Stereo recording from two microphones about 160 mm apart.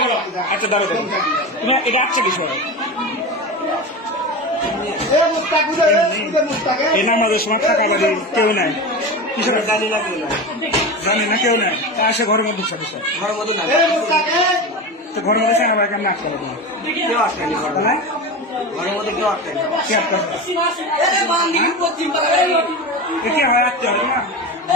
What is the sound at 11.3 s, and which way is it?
A man's voice, 90° left.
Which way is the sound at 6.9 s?
60° left (ahead or behind).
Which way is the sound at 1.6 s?
45° left (ahead or behind).